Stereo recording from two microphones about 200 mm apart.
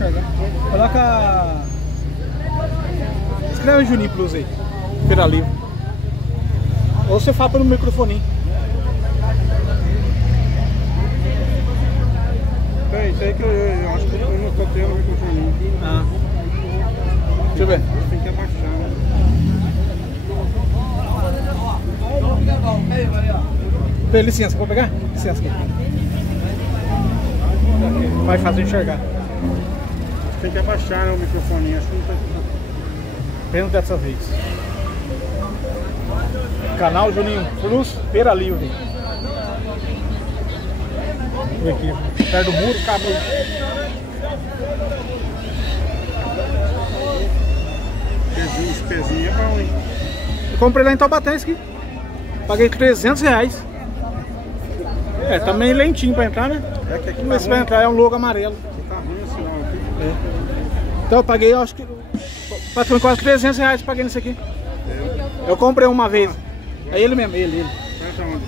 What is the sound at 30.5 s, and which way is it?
Speech, 55° left (ahead or behind).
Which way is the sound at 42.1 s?
20° left (ahead or behind).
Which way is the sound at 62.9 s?
5° left (ahead or behind).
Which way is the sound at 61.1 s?
35° left (ahead or behind).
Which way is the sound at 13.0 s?
55° left (ahead or behind).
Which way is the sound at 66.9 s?
35° left (ahead or behind).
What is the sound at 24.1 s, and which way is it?
Speech, 30° left (ahead or behind).